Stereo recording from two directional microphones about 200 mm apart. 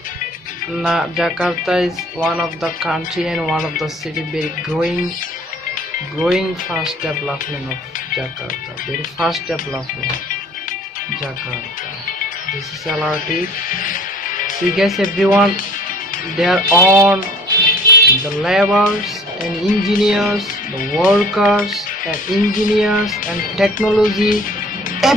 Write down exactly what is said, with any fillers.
Now, Jakarta is one of the country and one of the city very growing, growing fast development of Jakarta. Very fast development of Jakarta. This is L R T. See guys, everyone, they are on the laborers and engineers, the workers and engineers and technology.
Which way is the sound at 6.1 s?
Centre (ahead or behind).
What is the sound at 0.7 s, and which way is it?
Speech, centre (ahead or behind).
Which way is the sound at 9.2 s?
Centre (ahead or behind).